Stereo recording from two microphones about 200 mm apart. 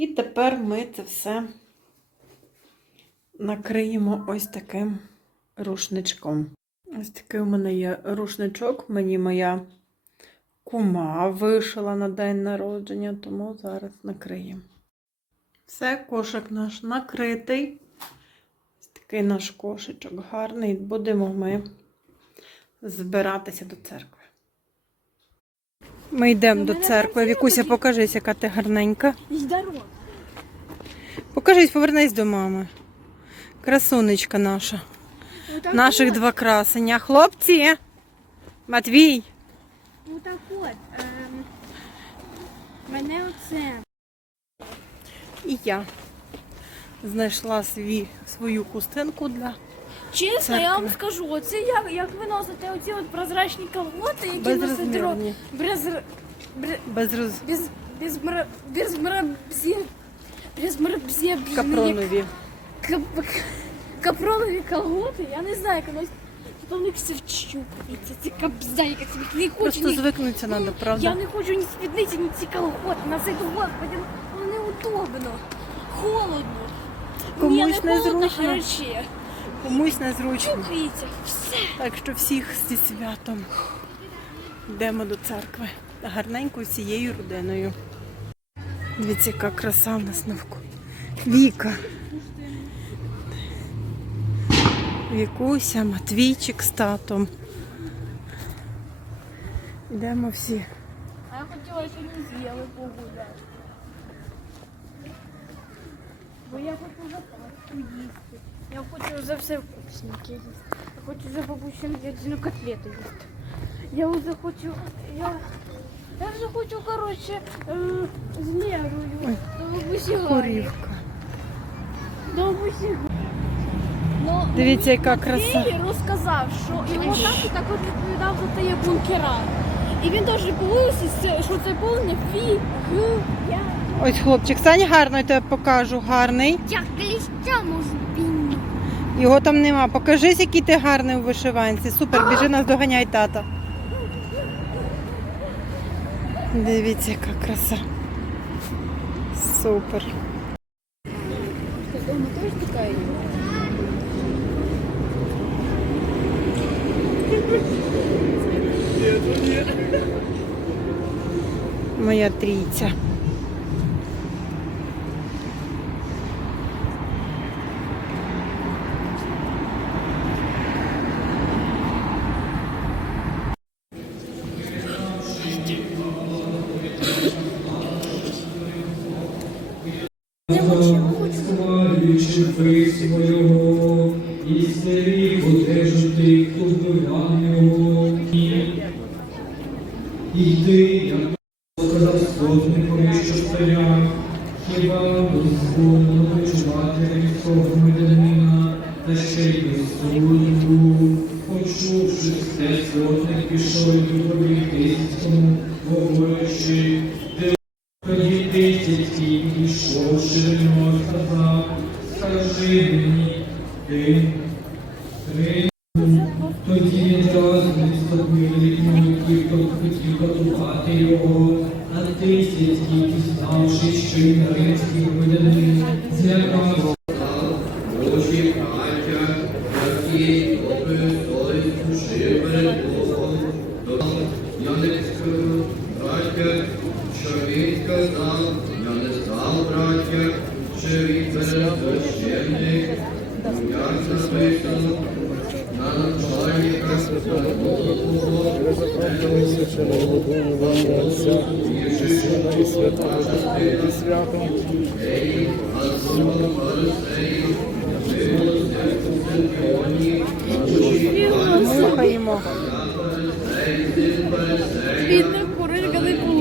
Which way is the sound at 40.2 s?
60° right (ahead or behind).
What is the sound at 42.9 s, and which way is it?
Speech, 65° right (ahead or behind).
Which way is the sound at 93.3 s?
15° right (ahead or behind).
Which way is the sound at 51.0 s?
Centre (ahead or behind).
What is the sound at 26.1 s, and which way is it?
Speech, 10° right (ahead or behind).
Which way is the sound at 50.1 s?
30° right (ahead or behind).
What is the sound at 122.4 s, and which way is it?
Speech, 40° right (ahead or behind).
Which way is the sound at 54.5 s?
Centre (ahead or behind).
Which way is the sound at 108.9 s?
10° right (ahead or behind).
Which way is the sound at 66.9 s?
25° right (ahead or behind).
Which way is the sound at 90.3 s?
15° right (ahead or behind).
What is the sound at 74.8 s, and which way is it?
Speech, 20° right (ahead or behind).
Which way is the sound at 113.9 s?
10° right (ahead or behind).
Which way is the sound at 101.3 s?
Centre (ahead or behind).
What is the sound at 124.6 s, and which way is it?
Speech, 5° right (ahead or behind).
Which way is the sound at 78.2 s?
30° right (ahead or behind).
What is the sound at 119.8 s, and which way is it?
Speech, 45° right (ahead or behind).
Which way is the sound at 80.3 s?
40° right (ahead or behind).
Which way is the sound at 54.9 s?
15° right (ahead or behind).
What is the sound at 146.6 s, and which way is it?
Speech, centre (ahead or behind).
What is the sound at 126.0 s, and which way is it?
Speech, 15° left (ahead or behind).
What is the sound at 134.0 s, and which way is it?
Speech, 5° left (ahead or behind).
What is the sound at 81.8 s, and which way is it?
Speech, centre (ahead or behind).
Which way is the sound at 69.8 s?
Centre (ahead or behind).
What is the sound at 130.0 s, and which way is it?
Speech, 35° left (ahead or behind).